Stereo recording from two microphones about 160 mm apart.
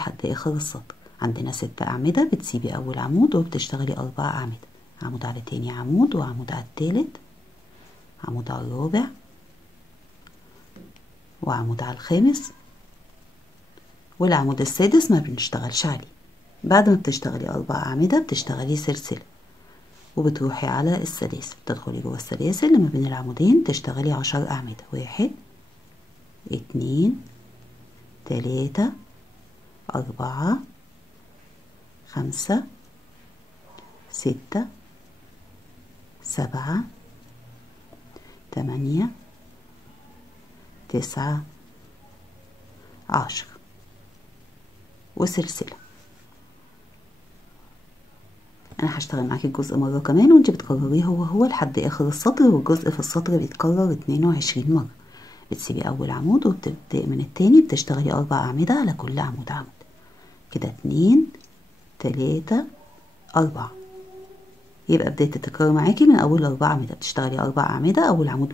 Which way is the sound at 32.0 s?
20° left (ahead or behind).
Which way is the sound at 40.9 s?
25° left (ahead or behind).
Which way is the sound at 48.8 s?
20° left (ahead or behind).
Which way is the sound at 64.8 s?
20° left (ahead or behind).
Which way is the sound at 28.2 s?
20° left (ahead or behind).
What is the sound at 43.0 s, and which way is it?
Speech, 25° left (ahead or behind).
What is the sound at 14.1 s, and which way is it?
Speech, 25° left (ahead or behind).